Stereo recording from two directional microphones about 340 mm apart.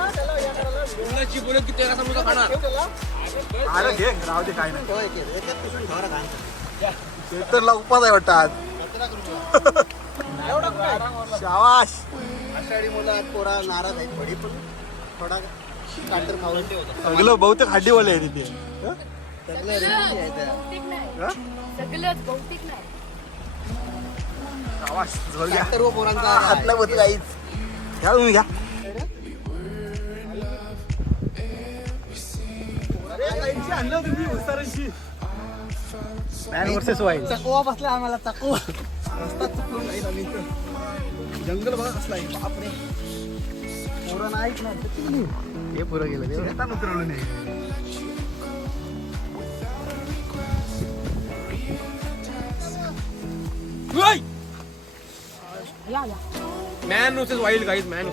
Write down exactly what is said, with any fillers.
बोलत की तेरा समोसा खाणार अरे घे राहू दे काय नाही तरला उपास आहे वाटतं आज शाबाश आषाढी मुलं आज पोरा नाराज आहेत थोडी पण थोडा काटर खाऊन सगळं बहुतेक हाडीवाले आहे तिथे सगळं सगळंच बहुतेक नाही शाबाश झोल घ्या सर्व पोरांचा हात नाही बदल काहीच घ्या तुम्ही घ्या आणलं तुम्ही उसारांची मॅन वर्सेस वाईल्ड चकवा बसला आम्हाला चकवा रस्ता चुकून नाही आम्ही जंगल बघा कसला आहे बापरे पोरं नाहीत ना हे पोरं गेलं शेतात उतरवलं नाही man versus wild guys man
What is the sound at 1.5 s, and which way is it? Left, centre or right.
Speech, centre.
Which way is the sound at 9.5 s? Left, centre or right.
Centre.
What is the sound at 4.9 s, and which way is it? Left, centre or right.
Speech, centre.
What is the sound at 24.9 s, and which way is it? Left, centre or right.
Speech, centre.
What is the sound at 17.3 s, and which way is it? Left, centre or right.
Speech, left.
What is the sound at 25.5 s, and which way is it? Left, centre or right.
Speech, left.